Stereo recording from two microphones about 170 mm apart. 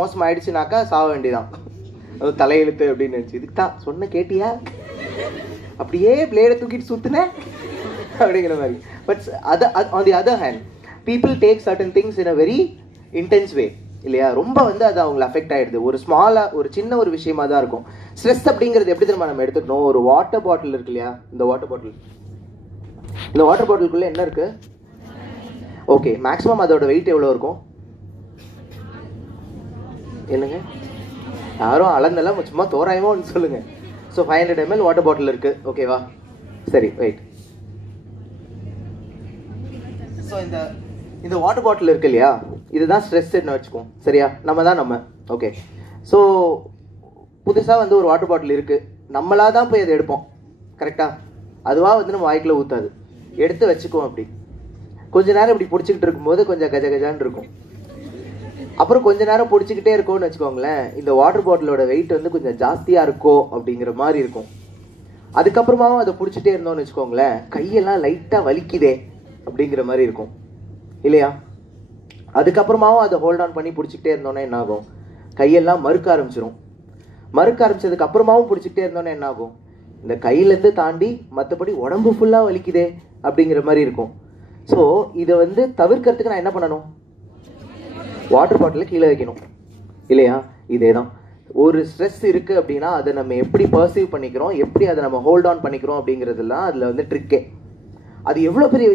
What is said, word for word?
மோசம் ஆயிடுச்சுனாக்கா சாக வேண்டியதான். அது தலையெழுத்து அப்படின்னு நினச்சி இதுக்கு தான் சொன்ன கேட்டியா, அப்படியே பிளேடை தூக்கிட்டு சுற்றுன அப்படிங்கிற மாதிரி. பட் அது on the other hand people take certain things in a very intense வே இல்லையா. ரொம்ப வந்து அது அவங்களை அஃபெக்ட் ஆகிடுது. ஒரு ஸ்மாலாக ஒரு சின்ன ஒரு விஷயமா தான் இருக்கும். ஸ்ட்ரெஸ் அப்படிங்கிறது எப்படி தெரியுமா நம்ம எடுத்துக்கணும். ஒரு வாட்டர் பாட்டில் இருக்கு இல்லையா, இந்த வாட்டர் பாட்டில் இந்த வாட்டர் பாட்டிலுக்குள்ளே என்ன இருக்குது? ஓகே, மேக்ஸிமம் அதோட வெயிட் எவ்வளோ இருக்கும்? என்னங்க யாரும் அளந்தெல்லாம் சும்மா தோராயமாக ஒன்று சொல்லுங்கள். So five hundred ML water bottle இருக்குது, ஓகேவா? சரி, வெயிட். ஸோ இந்த இந்த வாட்டர் பாட்டில் இருக்கு இல்லையா, இதுதான் ஸ்ட்ரெஸ்ன்னு வச்சுக்கோம், சரியா? நம்ம தான் நம்ம. ஓகே, ஸோ புதுசாக வந்து ஒரு வாட்டர் பாட்டில் இருக்குது, நம்மளாக தான் போய் அதை எடுப்போம், கரெக்டாக? அதுவாக வந்து நம்ம வாய்க்குள்ள ஊற்றாது, எடுத்து வச்சுக்குவோம். அப்படி கொஞ்ச நேரம் இப்படி பிடிச்சிக்கிட்டு இருக்கும்போது கொஞ்சம் கஜ கஜான்னு இருக்கும். அப்புறம் கொஞ்ச நேரம் பிடிச்சிக்கிட்டே இருக்கோன்னு வச்சுக்கோங்களேன், இந்த வாட்டர் பாட்டிலோட வெயிட் வந்து கொஞ்சம் ஜாஸ்தியாக இருக்கோ அப்படிங்கிற மாதிரி இருக்கும். அதுக்கப்புறமாவும் அதை பிடிச்சிட்டே இருந்தோம்னு வச்சுக்கோங்களேன், கையெல்லாம் லைட்டாக வலிக்குதே அப்படிங்கிற மாதிரி இருக்கும் இல்லையா? அதுக்கப்புறமாவும் அதை ஹோல்ட் ஆன் பண்ணி பிடிச்சிக்கிட்டே இருந்தோன்னே என்ன ஆகும்? கையெல்லாம் மறுக்க ஆரம்பிச்சிடும். மறுக்க ஆரம்பிச்சதுக்கு அப்புறமாவும் பிடிச்சிக்கிட்டே இருந்தோன்னே என்ன ஆகும்? இந்த கையிலேருந்து தாண்டி மற்றபடி உடம்பு ஃபுல்லாக வலிக்குதே அப்படிங்கிற மாதிரி இருக்கும். ஸோ இதை வந்து தவிர்க்கிறதுக்கு நான் என்ன பண்ணணும்? வாட்டர் பாட்டிலை கீழே வைக்கணும் இல்லையா? இதே தான். ஒரு ஸ்ட்ரெஸ் இருக்குது அப்படின்னா அதை நம்ம எப்படி பர்சீவ் பண்ணிக்கிறோம், எப்படி அதை நம்ம ஹோல்ட் ஆன் பண்ணிக்கிறோம் அப்படிங்கிறதுலாம் அதில் வந்து ட்ரிக்கே. அது எவ்வளோ பெரிய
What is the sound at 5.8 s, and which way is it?
Speech, centre (ahead or behind).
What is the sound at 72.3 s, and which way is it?
Speech, centre (ahead or behind).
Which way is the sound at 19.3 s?
30° right (ahead or behind).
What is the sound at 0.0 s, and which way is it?
Speech, centre (ahead or behind).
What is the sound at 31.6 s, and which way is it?
Speech, centre (ahead or behind).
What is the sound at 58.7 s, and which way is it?
Speech, centre (ahead or behind).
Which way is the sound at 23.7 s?
25° right (ahead or behind).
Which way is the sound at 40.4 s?
Centre (ahead or behind).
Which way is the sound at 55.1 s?
Centre (ahead or behind).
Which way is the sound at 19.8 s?
25° right (ahead or behind).